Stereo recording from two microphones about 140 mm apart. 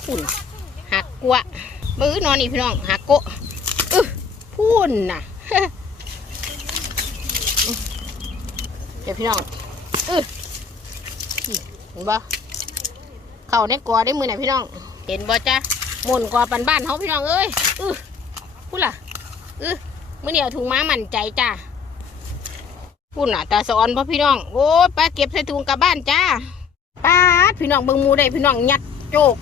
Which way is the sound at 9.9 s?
35° right (ahead or behind).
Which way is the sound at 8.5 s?
25° right (ahead or behind).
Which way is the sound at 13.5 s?
25° right (ahead or behind).